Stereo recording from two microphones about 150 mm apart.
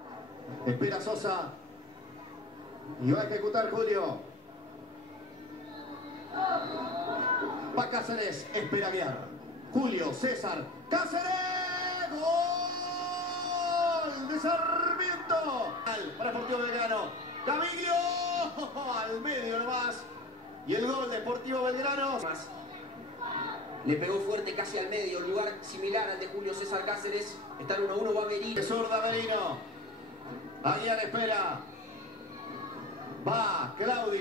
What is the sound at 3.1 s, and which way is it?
A man's voice, 25° right (ahead or behind).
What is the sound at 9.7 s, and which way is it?
Speech, 30° right (ahead or behind).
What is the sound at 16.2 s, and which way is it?
A man's voice, 40° right (ahead or behind).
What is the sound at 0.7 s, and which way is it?
A man's voice, 30° right (ahead or behind).